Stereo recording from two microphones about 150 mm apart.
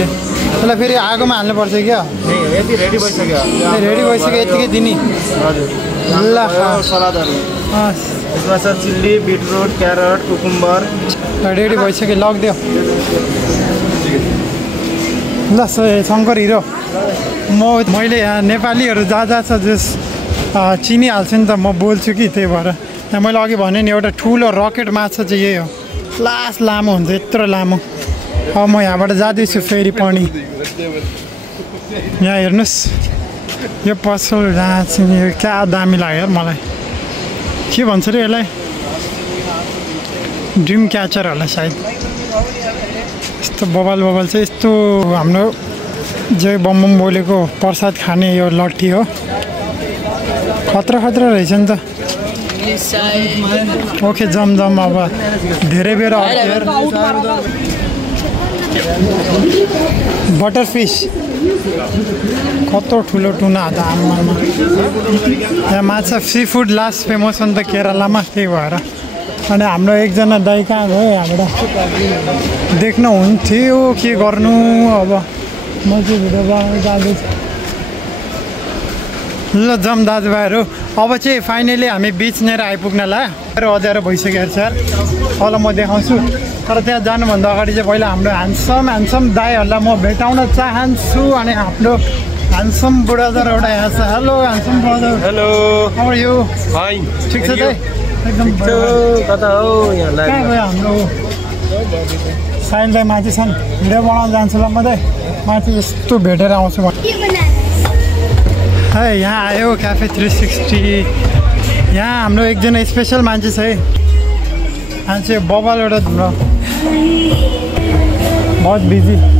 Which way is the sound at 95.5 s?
20° right (ahead or behind).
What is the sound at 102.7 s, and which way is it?
Speech, 40° right (ahead or behind).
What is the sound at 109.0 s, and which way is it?
A man's voice, 20° right (ahead or behind).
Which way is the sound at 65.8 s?
5° left (ahead or behind).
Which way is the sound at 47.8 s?
10° right (ahead or behind).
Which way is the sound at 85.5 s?
20° right (ahead or behind).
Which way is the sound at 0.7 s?
10° right (ahead or behind).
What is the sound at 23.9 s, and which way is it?
A man's voice, centre (ahead or behind).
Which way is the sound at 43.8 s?
5° right (ahead or behind).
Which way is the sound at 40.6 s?
5° right (ahead or behind).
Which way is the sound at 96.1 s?
5° left (ahead or behind).